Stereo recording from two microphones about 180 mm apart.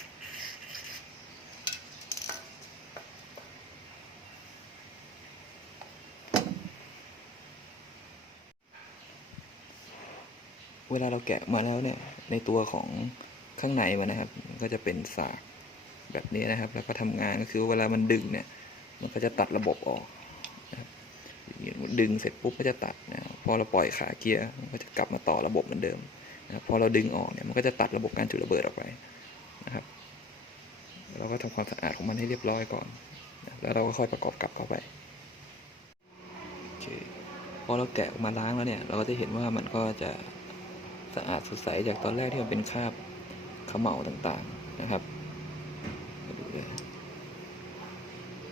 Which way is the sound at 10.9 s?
45° left (ahead or behind).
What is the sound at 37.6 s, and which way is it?
A man's voice, 35° left (ahead or behind).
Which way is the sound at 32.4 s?
55° left (ahead or behind).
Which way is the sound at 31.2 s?
55° left (ahead or behind).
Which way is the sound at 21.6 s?
45° left (ahead or behind).